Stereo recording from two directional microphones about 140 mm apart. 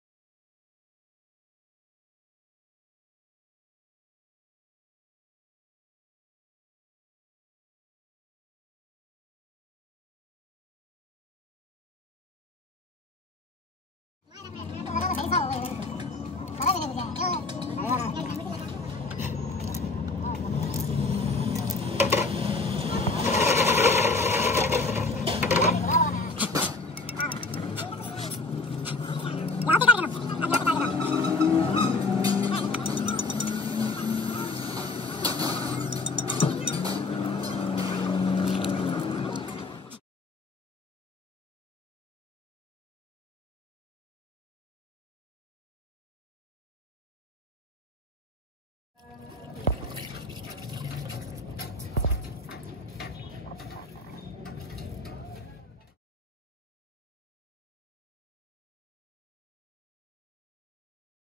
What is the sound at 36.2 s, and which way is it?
Music, 40° left (ahead or behind).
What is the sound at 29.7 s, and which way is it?
Gargling, 10° right (ahead or behind).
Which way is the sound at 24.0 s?
20° right (ahead or behind).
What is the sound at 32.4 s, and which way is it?
Music, 40° left (ahead or behind).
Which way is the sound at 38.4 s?
40° left (ahead or behind).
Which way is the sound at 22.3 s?
40° right (ahead or behind).